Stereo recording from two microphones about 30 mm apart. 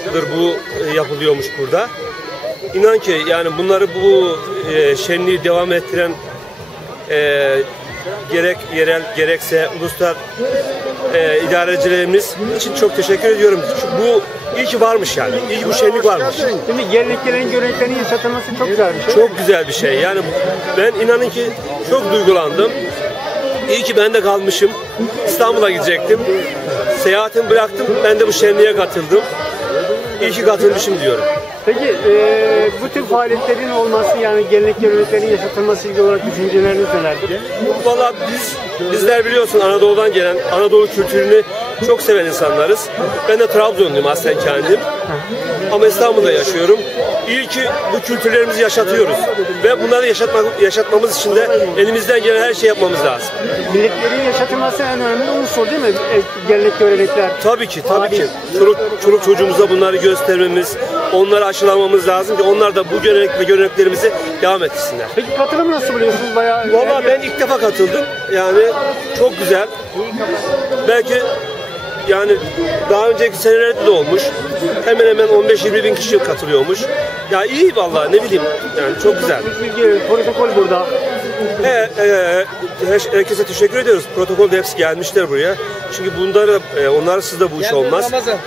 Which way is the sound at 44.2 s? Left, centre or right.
Centre.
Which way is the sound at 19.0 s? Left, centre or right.
Centre.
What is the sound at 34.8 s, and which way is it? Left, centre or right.
Speech, centre.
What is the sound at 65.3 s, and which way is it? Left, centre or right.
Speech, centre.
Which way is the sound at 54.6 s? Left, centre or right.
Left.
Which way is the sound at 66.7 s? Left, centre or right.
Centre.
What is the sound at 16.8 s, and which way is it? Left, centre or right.
Speech, left.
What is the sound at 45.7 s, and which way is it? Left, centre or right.
A man's voice, centre.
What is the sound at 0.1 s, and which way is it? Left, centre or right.
A man's voice, centre.